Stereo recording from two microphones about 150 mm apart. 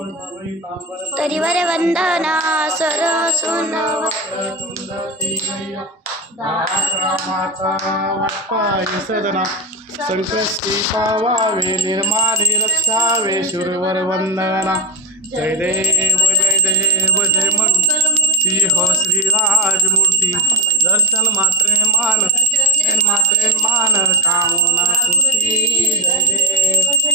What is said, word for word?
तरीवर वंदना सरसून सदना संकष्टी पावावे निर्माली रक्षावे शूरवर वंदना जय देव जय देव जय मंगल सिंह श्रीराज मूर्ति दर्शन मात्रे मान मात्रे मान कामना पूर्ति जय देव।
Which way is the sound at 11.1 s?
35° right (ahead or behind).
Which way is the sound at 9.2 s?
55° right (ahead or behind).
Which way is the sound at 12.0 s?
20° right (ahead or behind).